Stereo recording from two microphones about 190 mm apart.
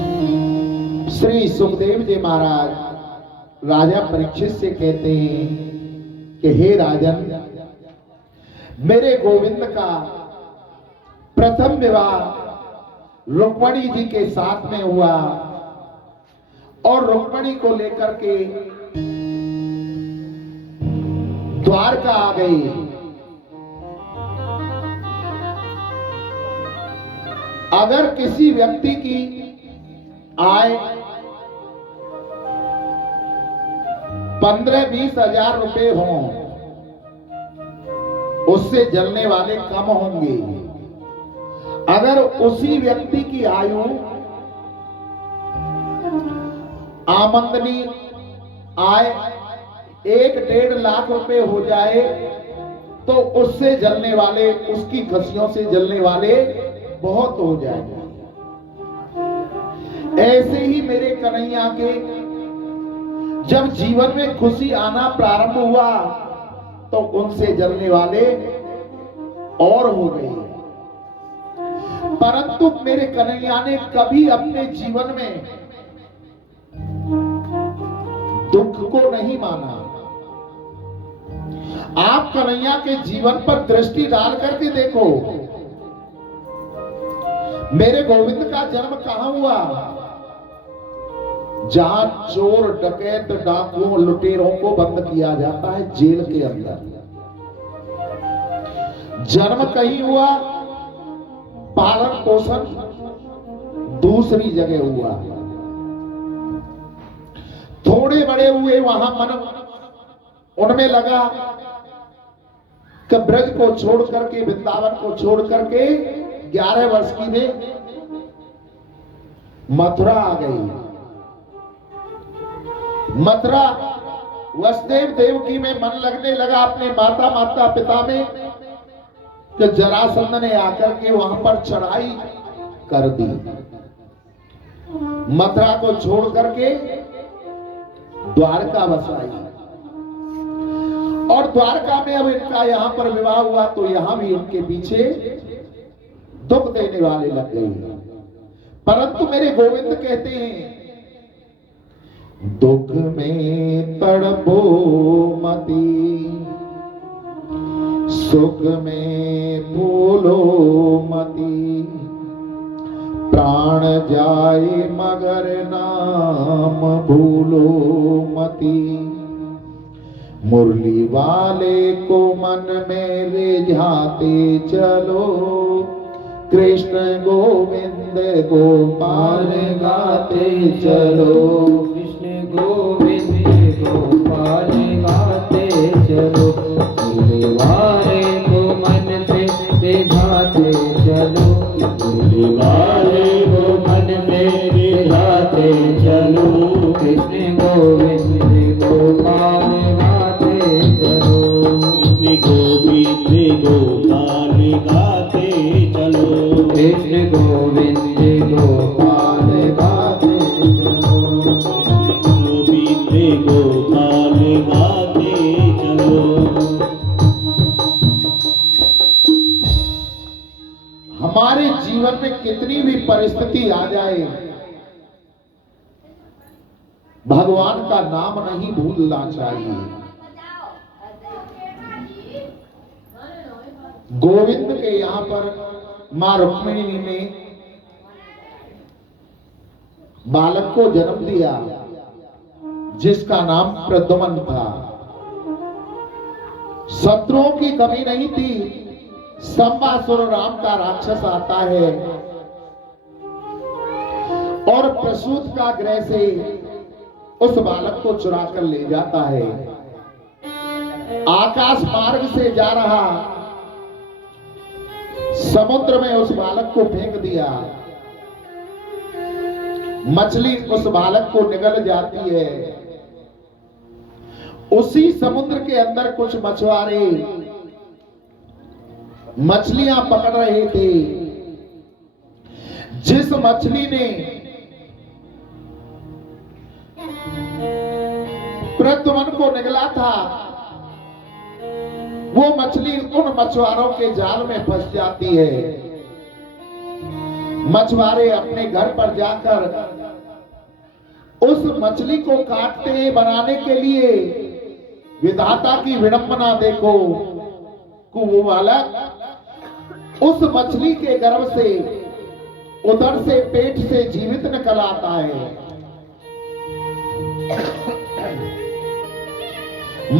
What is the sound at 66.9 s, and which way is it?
Speech, 45° right (ahead or behind).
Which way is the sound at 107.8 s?
40° right (ahead or behind).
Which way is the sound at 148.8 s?
45° right (ahead or behind).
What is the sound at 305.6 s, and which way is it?
Speech, 45° right (ahead or behind).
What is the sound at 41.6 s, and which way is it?
Speech, 45° right (ahead or behind).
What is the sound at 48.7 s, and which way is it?
Speech, 45° right (ahead or behind).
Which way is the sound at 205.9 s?
45° right (ahead or behind).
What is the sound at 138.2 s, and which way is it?
Speech, 45° right (ahead or behind).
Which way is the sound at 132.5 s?
45° right (ahead or behind).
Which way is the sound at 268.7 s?
45° right (ahead or behind).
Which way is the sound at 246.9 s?
45° right (ahead or behind).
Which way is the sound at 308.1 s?
40° right (ahead or behind).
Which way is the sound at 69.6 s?
45° right (ahead or behind).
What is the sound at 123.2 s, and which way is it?
Music, 45° right (ahead or behind).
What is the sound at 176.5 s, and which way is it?
Music, 45° right (ahead or behind).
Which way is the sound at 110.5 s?
45° right (ahead or behind).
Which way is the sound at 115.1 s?
45° right (ahead or behind).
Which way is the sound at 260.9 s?
45° right (ahead or behind).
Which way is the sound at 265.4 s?
45° right (ahead or behind).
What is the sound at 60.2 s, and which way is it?
Speech, 45° right (ahead or behind).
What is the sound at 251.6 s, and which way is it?
A man's voice, 45° right (ahead or behind).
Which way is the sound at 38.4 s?
45° right (ahead or behind).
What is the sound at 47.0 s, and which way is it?
Speech, 45° right (ahead or behind).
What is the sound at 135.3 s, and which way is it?
Speech, 45° right (ahead or behind).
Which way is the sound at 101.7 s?
40° right (ahead or behind).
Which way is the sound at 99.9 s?
45° right (ahead or behind).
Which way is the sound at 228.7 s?
45° right (ahead or behind).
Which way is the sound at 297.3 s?
40° right (ahead or behind).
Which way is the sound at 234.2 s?
45° right (ahead or behind).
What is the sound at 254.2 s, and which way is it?
Music, 45° right (ahead or behind).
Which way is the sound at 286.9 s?
40° right (ahead or behind).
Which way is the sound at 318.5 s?
45° right (ahead or behind).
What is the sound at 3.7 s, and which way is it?
A man's voice, 45° right (ahead or behind).